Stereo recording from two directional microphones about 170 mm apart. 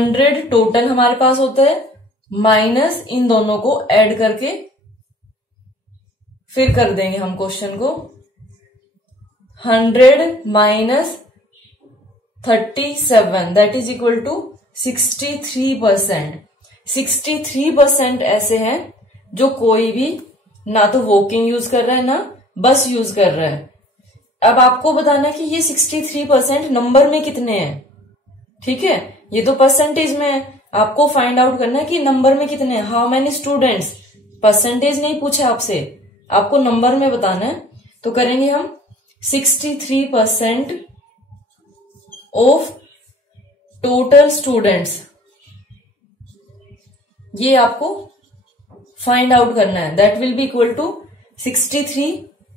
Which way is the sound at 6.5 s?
30° left (ahead or behind).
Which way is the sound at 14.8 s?
25° left (ahead or behind).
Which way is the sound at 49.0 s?
35° left (ahead or behind).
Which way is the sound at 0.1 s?
30° left (ahead or behind).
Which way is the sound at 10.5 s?
30° left (ahead or behind).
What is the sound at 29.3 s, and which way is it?
A woman's voice, 40° left (ahead or behind).